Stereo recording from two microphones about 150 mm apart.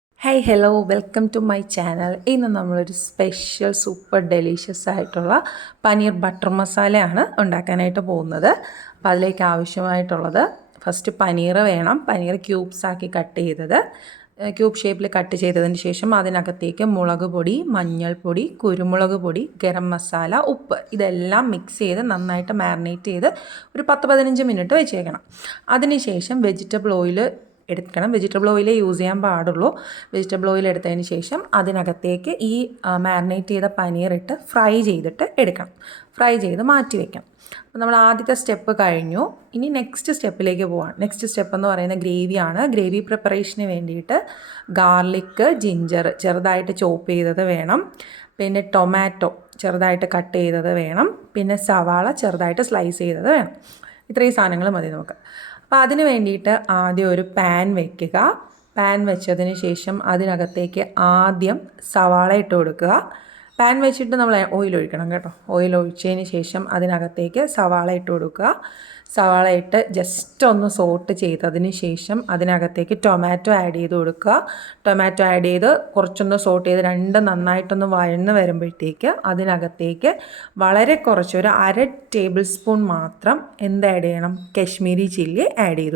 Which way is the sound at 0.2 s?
45° right (ahead or behind).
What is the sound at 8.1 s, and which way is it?
A woman's voice, 25° right (ahead or behind).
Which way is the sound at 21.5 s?
30° right (ahead or behind).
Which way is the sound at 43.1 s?
35° right (ahead or behind).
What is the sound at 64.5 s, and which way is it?
A woman's voice, 30° right (ahead or behind).